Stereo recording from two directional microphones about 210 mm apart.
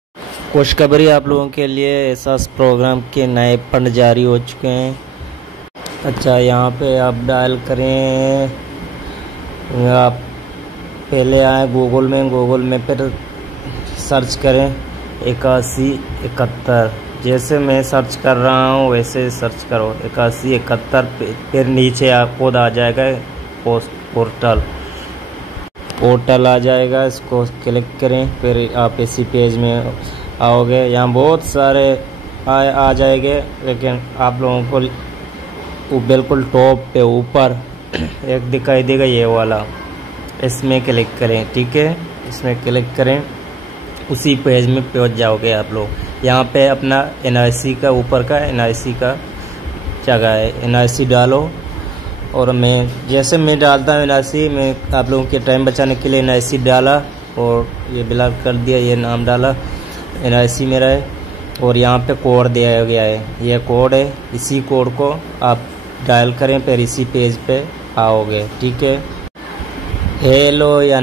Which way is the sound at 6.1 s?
25° right (ahead or behind).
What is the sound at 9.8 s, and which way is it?
Speech, 20° right (ahead or behind).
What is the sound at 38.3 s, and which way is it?
Speech, 15° right (ahead or behind).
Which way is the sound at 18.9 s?
15° right (ahead or behind).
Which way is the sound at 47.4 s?
10° right (ahead or behind).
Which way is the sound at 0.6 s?
40° right (ahead or behind).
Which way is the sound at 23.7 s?
10° right (ahead or behind).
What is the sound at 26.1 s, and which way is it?
Speech, 30° right (ahead or behind).